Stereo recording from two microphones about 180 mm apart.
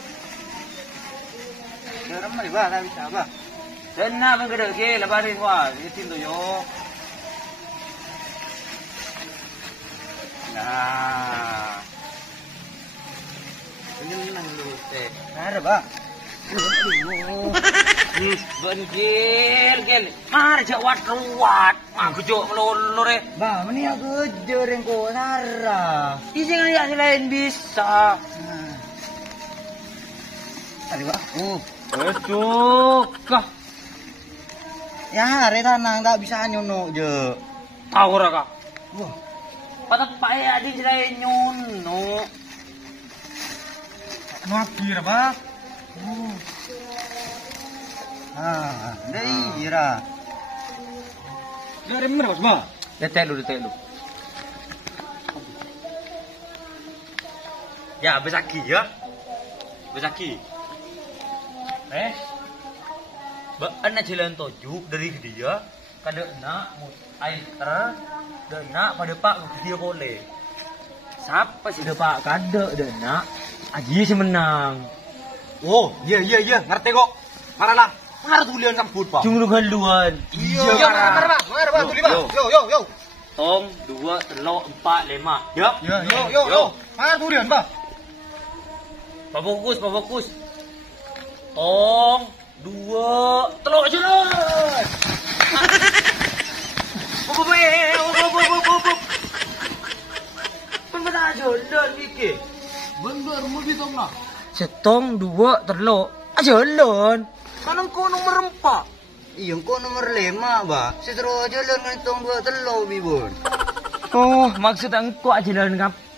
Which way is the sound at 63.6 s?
5° right (ahead or behind).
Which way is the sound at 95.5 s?
Centre (ahead or behind).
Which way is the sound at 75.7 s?
10° left (ahead or behind).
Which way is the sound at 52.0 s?
40° left (ahead or behind).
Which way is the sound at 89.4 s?
15° right (ahead or behind).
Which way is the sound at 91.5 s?
15° right (ahead or behind).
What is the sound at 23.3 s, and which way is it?
Speech, centre (ahead or behind).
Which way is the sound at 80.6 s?
10° left (ahead or behind).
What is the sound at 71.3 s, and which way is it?
A man's voice, 5° right (ahead or behind).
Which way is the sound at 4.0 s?
10° left (ahead or behind).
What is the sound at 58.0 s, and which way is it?
A man's voice, 5° left (ahead or behind).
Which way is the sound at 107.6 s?
10° left (ahead or behind).